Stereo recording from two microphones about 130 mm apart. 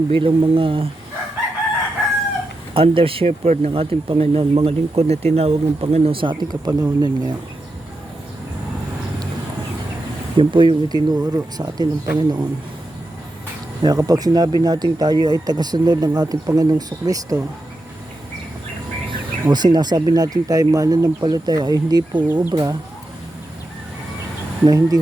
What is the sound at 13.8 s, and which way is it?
Speech, 30° right (ahead or behind).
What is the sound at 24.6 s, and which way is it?
Speech, 30° right (ahead or behind).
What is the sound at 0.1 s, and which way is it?
Speech, 45° right (ahead or behind).